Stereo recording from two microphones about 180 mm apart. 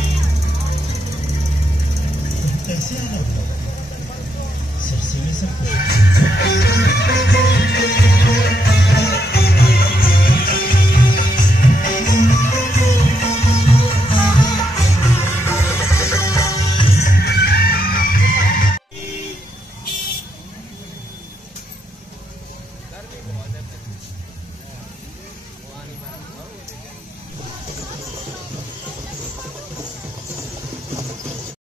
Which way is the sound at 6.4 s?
65° left (ahead or behind).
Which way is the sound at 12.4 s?
40° left (ahead or behind).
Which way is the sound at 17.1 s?
65° left (ahead or behind).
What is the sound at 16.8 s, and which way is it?
Music, 40° left (ahead or behind).